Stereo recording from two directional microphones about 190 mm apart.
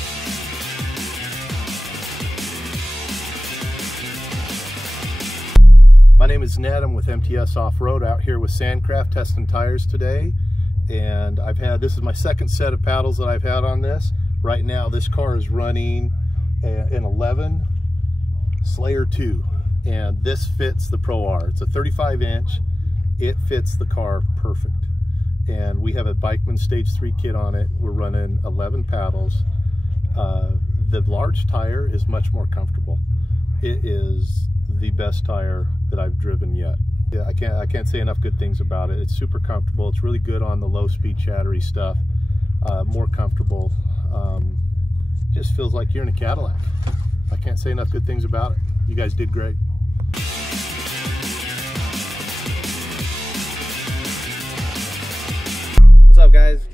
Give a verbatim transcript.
My name is Ned. I'm with M T S Off-Road out here with Sandcraft testing tires today. And I've had, this is my second set of paddles that I've had on this. Right now this car is running an eleven Slayer two. And this fits the Pro R. It's a thirty-five inch. It fits the car perfect. And we have a Bikeman Stage three kit on it. We're running eleven paddles. Uh, the large tire is much more comfortable. It is the best tire that I've driven yet. Yeah, I can't I can't say enough good things about it. It's super comfortable. It's really good on the low speed chattery stuff. Uh, more comfortable. Um, just feels like you're in a Cadillac. I can't say enough good things about it. You guys did great. What's up, guys?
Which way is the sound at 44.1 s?
10° left (ahead or behind).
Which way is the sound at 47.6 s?
5° left (ahead or behind).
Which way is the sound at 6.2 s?
5° left (ahead or behind).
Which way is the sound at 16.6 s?
5° left (ahead or behind).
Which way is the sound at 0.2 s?
Centre (ahead or behind).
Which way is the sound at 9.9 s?
40° left (ahead or behind).